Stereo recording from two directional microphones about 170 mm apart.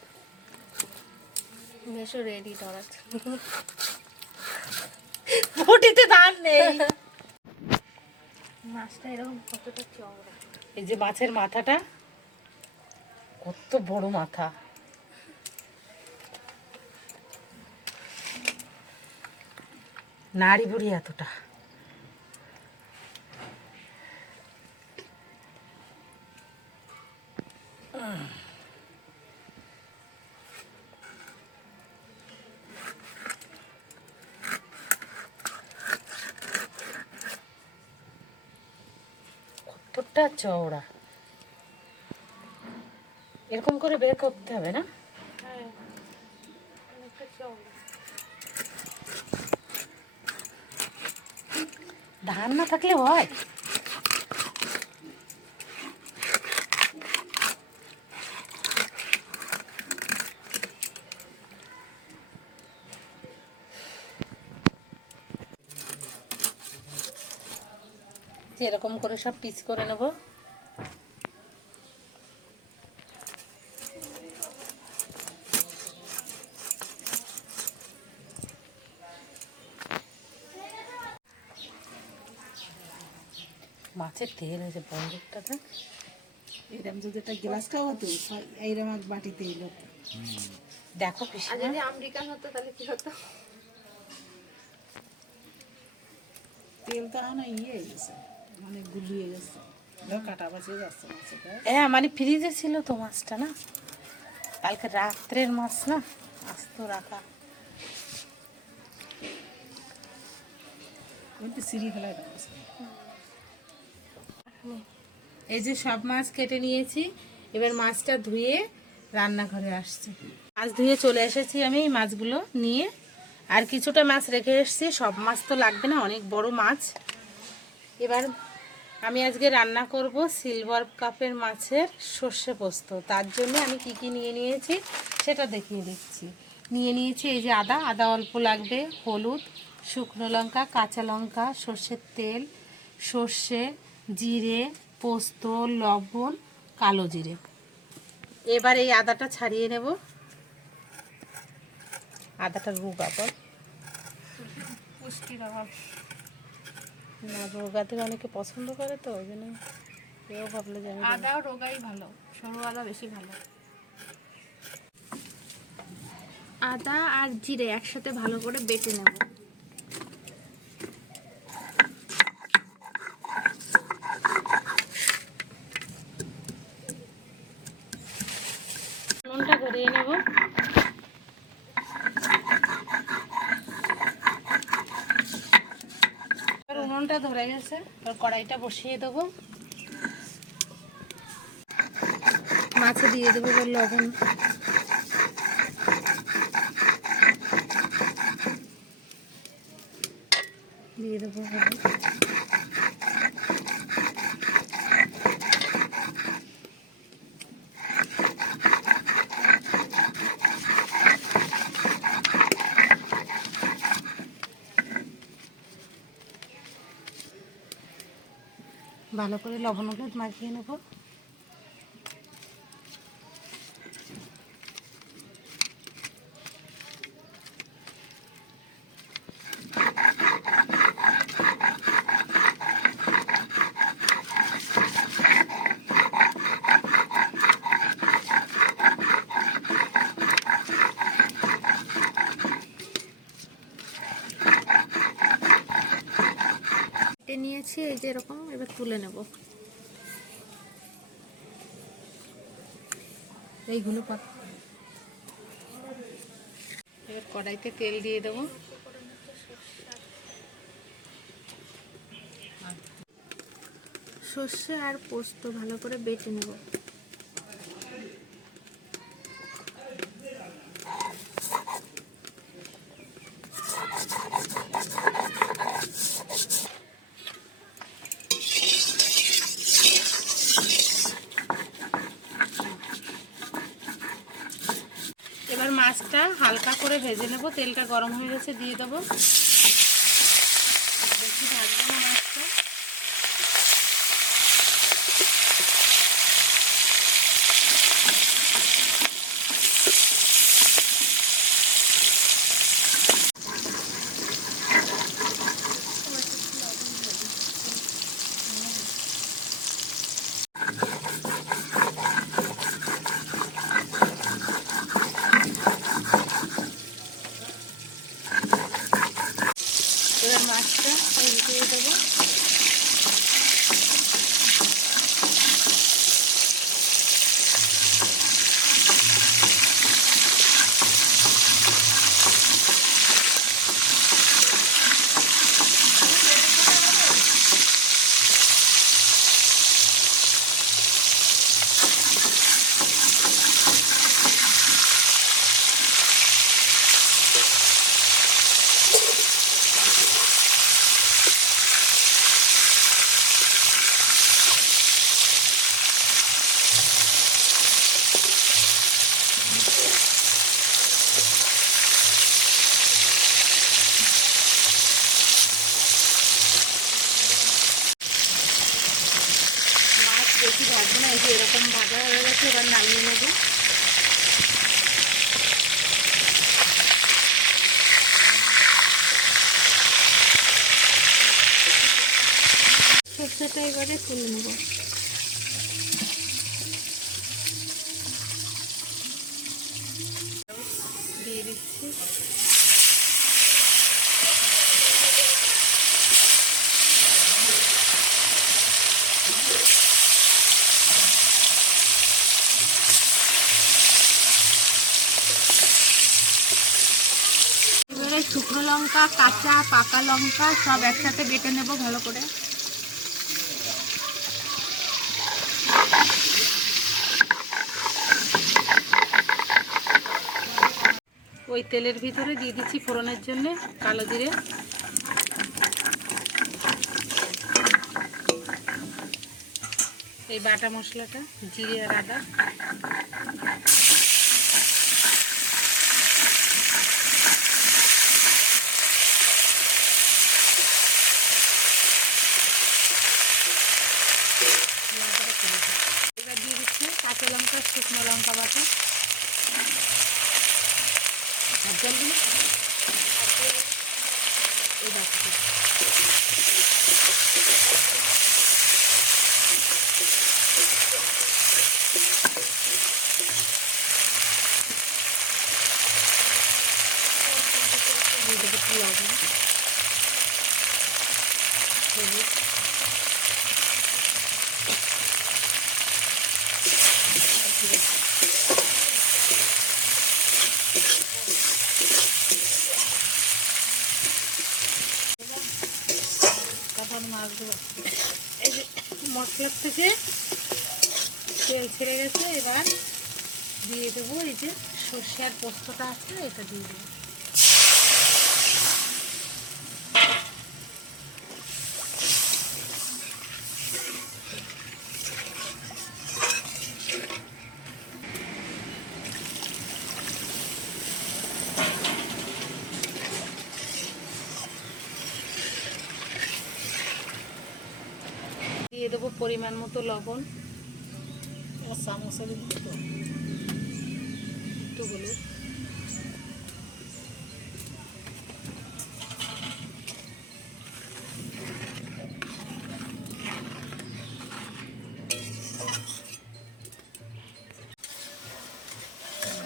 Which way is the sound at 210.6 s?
40° left (ahead or behind).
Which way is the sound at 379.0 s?
5° left (ahead or behind).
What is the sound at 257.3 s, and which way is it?
Speech, 50° left (ahead or behind).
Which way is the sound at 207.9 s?
55° left (ahead or behind).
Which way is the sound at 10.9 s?
40° left (ahead or behind).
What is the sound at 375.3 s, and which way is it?
Frying, centre (ahead or behind).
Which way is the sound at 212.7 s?
50° left (ahead or behind).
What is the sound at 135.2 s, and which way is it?
Speech, 10° right (ahead or behind).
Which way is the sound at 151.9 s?
5° left (ahead or behind).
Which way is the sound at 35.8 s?
15° left (ahead or behind).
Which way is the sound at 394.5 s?
5° left (ahead or behind).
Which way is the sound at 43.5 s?
20° left (ahead or behind).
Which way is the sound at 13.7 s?
20° left (ahead or behind).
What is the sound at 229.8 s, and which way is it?
Dog, 40° left (ahead or behind).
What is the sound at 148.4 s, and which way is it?
A woman's voice, centre (ahead or behind).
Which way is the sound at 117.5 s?
25° left (ahead or behind).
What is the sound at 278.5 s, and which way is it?
Cutlery, 5° left (ahead or behind).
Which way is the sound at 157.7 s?
5° left (ahead or behind).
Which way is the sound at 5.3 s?
15° left (ahead or behind).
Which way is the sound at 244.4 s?
50° left (ahead or behind).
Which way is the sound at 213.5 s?
35° left (ahead or behind).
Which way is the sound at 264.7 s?
15° left (ahead or behind).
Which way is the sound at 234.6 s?
45° left (ahead or behind).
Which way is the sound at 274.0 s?
10° left (ahead or behind).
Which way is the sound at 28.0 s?
25° left (ahead or behind).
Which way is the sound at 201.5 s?
55° left (ahead or behind).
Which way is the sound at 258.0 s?
50° left (ahead or behind).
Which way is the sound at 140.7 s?
15° right (ahead or behind).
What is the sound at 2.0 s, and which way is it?
Speech, 5° left (ahead or behind).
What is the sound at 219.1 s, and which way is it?
Speech, 5° left (ahead or behind).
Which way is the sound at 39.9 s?
30° left (ahead or behind).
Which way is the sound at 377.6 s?
15° left (ahead or behind).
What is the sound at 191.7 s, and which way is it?
Dog, 50° left (ahead or behind).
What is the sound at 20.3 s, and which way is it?
Speech, 15° left (ahead or behind).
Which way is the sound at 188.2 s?
30° left (ahead or behind).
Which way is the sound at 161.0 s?
40° left (ahead or behind).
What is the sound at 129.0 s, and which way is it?
A woman's voice, 5° left (ahead or behind).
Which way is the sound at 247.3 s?
15° left (ahead or behind).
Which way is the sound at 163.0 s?
35° left (ahead or behind).